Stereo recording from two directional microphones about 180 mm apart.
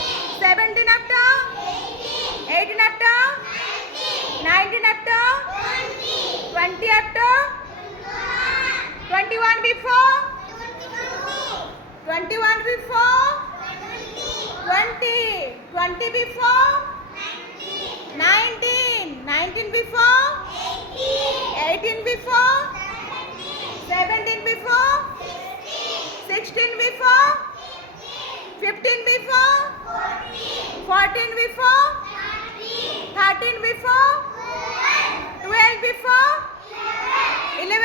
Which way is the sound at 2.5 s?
10° right (ahead or behind).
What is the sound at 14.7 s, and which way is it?
A woman's voice, 15° left (ahead or behind).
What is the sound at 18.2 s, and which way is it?
A child's voice, 20° left (ahead or behind).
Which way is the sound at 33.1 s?
10° left (ahead or behind).